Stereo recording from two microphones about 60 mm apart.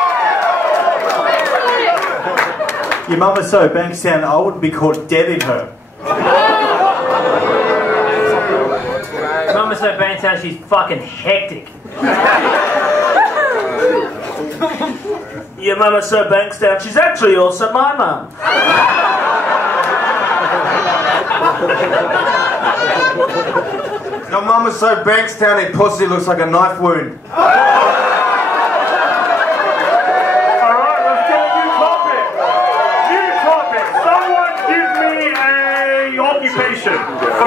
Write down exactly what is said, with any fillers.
Your mum is so Bankstown, I wouldn't be caught dead in her. Your mum is so Bankstown, she's fucking hectic. Your mum is so Bankstown, she's actually also my mum. Your mum is so Bankstown, her pussy looks like a knife wound. Occupation.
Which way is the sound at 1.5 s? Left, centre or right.
Left.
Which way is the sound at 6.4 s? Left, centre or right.
Left.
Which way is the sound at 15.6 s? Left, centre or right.
Left.